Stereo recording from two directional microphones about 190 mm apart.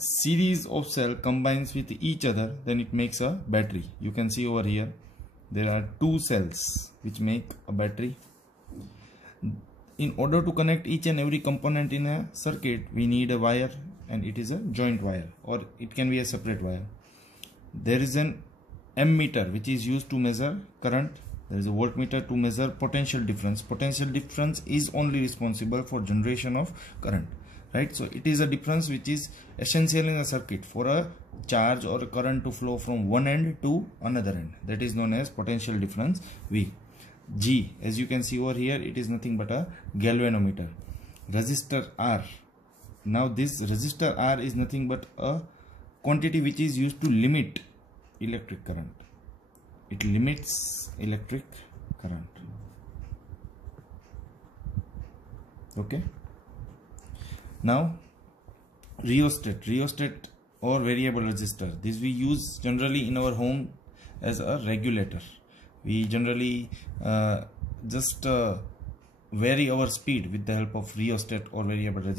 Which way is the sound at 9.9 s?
35° left (ahead or behind).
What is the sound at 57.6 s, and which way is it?
Speech, 35° left (ahead or behind).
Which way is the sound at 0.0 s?
35° left (ahead or behind).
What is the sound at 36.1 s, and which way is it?
Speech, 40° left (ahead or behind).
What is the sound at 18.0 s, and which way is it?
Speech, 40° left (ahead or behind).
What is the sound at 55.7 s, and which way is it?
Speech, 30° left (ahead or behind).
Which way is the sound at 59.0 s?
40° left (ahead or behind).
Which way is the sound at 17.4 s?
40° left (ahead or behind).